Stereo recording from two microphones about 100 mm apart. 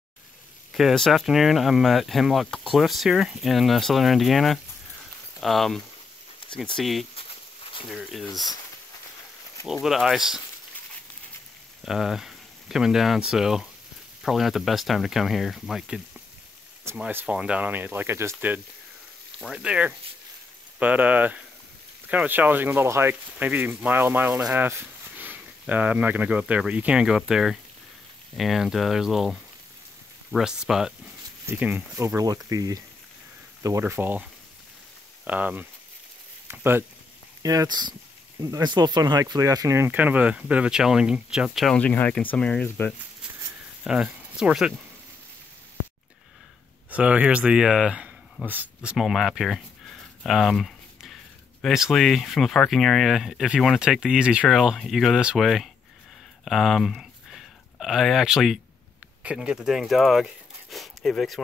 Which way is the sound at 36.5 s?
25° right (ahead or behind).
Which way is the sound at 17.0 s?
15° right (ahead or behind).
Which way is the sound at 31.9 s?
30° right (ahead or behind).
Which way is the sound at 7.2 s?
70° left (ahead or behind).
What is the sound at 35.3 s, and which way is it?
Speech, 15° right (ahead or behind).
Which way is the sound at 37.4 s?
35° right (ahead or behind).